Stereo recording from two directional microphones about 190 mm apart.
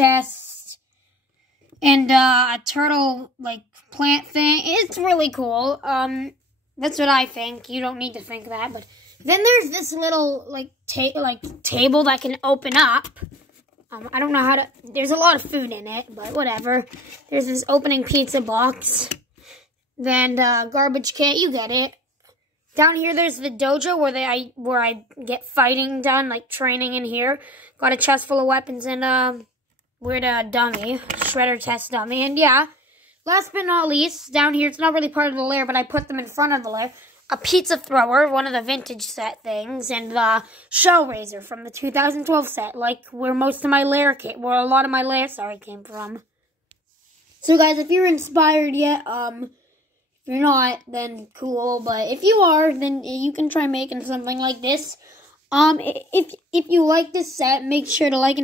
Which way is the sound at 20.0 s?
10° right (ahead or behind).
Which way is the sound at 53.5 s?
5° left (ahead or behind).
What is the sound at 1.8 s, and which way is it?
Speech, centre (ahead or behind).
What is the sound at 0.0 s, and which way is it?
Speech, 10° right (ahead or behind).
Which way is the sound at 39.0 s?
Centre (ahead or behind).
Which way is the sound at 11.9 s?
5° left (ahead or behind).